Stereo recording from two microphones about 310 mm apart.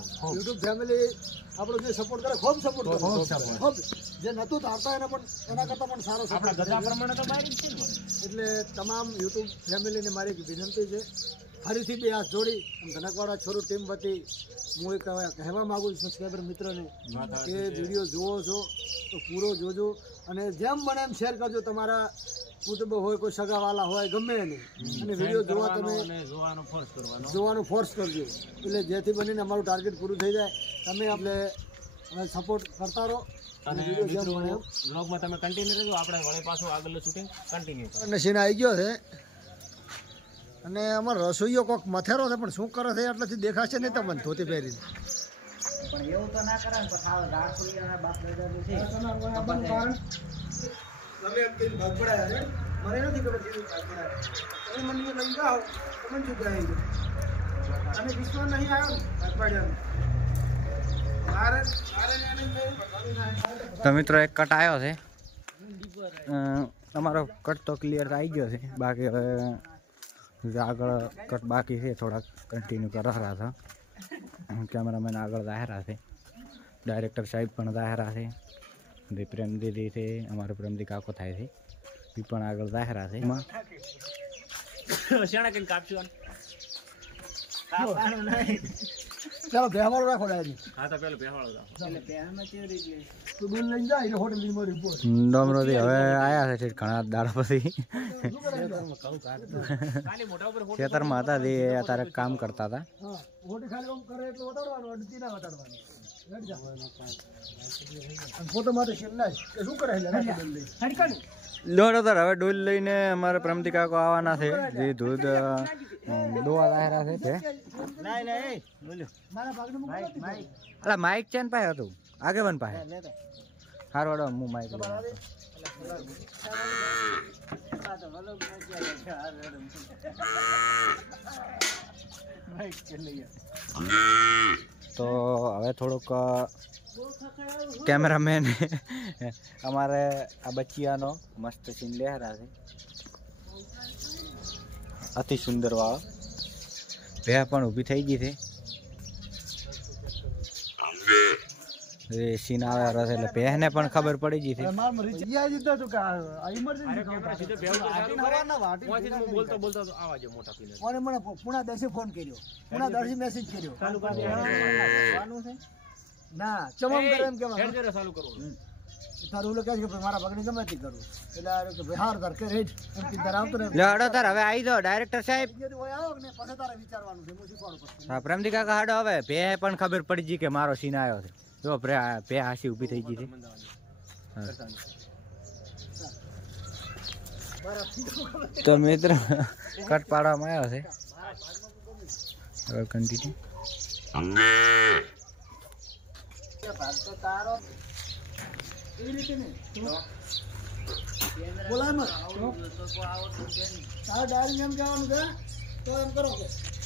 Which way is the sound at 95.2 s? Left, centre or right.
Centre.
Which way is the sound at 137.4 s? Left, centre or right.
Centre.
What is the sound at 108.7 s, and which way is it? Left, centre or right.
Speech, centre.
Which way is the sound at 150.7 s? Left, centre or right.
Left.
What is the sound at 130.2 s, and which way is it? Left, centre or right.
Cattle, centre.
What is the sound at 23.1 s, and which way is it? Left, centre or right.
A man's voice, centre.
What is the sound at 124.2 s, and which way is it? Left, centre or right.
Cattle, centre.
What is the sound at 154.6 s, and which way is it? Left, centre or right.
Speech, right.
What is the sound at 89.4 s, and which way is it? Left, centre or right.
Speech, centre.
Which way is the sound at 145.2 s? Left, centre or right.
Centre.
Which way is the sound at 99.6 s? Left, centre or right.
Centre.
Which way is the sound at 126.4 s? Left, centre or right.
Centre.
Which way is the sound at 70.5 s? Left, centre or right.
Centre.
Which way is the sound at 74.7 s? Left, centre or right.
Centre.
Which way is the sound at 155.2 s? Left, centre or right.
Centre.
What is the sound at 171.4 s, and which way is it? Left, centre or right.
Speech, centre.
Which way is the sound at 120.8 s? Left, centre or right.
Centre.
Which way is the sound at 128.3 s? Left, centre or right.
Centre.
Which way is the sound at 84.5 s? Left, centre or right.
Centre.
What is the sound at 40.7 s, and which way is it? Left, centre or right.
Speech, centre.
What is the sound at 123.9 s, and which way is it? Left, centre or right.
Speech, centre.